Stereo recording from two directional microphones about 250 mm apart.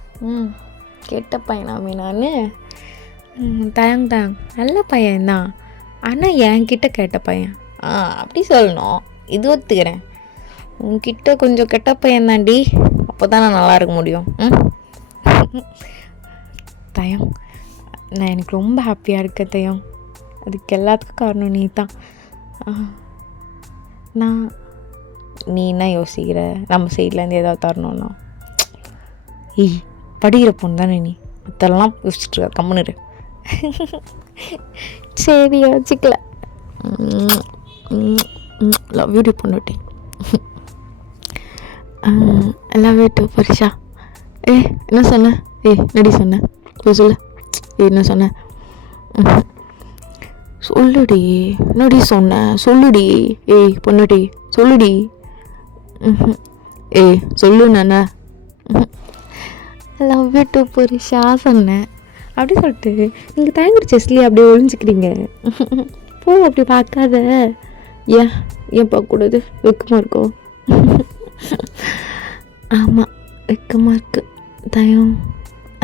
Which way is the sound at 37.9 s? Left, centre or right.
Left.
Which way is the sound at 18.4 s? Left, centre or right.
Left.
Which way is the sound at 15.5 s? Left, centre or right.
Left.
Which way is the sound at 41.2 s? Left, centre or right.
Left.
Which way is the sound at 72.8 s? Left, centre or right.
Left.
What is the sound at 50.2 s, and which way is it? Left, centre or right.
Speech, left.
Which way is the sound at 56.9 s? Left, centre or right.
Left.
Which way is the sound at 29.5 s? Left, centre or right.
Left.